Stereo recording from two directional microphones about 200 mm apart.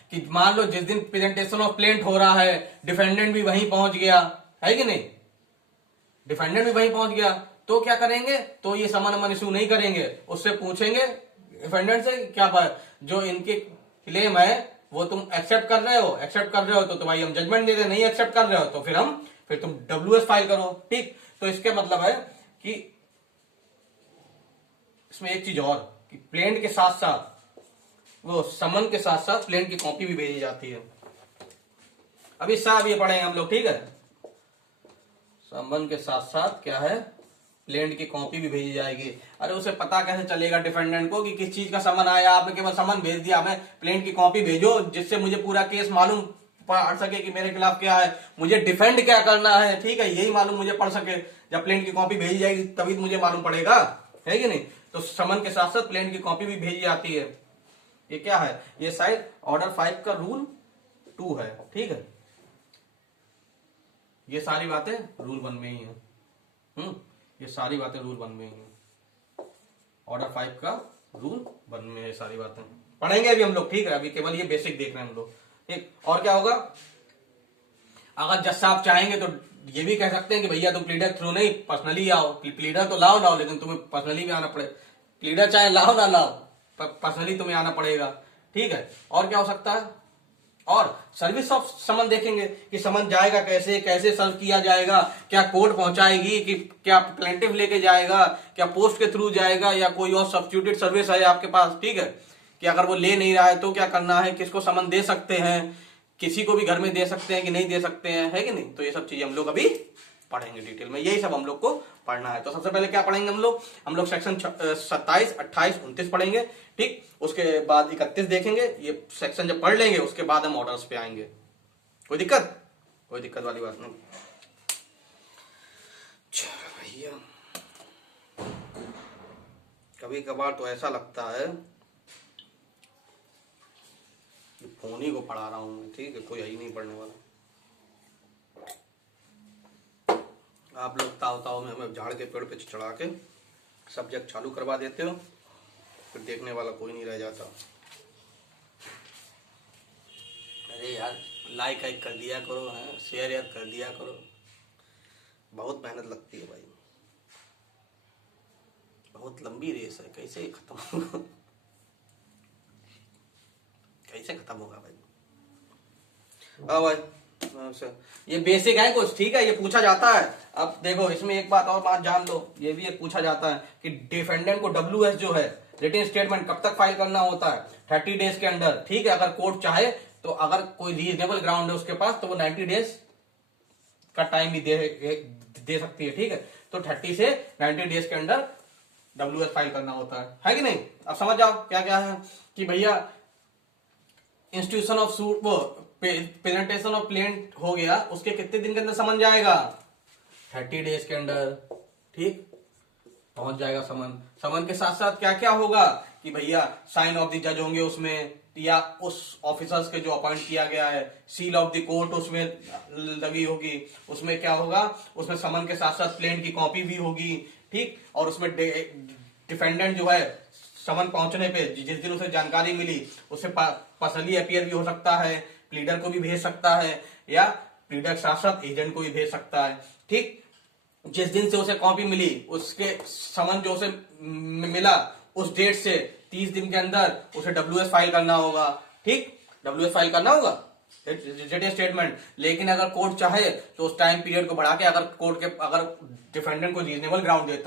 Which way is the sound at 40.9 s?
5° left (ahead or behind).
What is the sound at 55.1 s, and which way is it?
A man's voice, 10° left (ahead or behind).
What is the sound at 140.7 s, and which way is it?
Speech, centre (ahead or behind).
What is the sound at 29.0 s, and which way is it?
A man's voice, 15° left (ahead or behind).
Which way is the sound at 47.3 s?
10° left (ahead or behind).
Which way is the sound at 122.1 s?
Centre (ahead or behind).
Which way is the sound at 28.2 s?
25° left (ahead or behind).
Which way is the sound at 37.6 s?
5° left (ahead or behind).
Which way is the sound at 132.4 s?
5° left (ahead or behind).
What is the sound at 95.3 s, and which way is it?
Speech, centre (ahead or behind).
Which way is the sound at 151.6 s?
Centre (ahead or behind).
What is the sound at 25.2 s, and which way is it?
A man's voice, 10° left (ahead or behind).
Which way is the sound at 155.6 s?
Centre (ahead or behind).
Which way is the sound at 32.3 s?
10° left (ahead or behind).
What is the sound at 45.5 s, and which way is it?
A man's voice, 15° left (ahead or behind).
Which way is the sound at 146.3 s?
Centre (ahead or behind).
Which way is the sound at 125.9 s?
Centre (ahead or behind).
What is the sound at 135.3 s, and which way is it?
Speech, centre (ahead or behind).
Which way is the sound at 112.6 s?
Centre (ahead or behind).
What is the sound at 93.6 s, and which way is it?
Speech, 15° left (ahead or behind).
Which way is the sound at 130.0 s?
Centre (ahead or behind).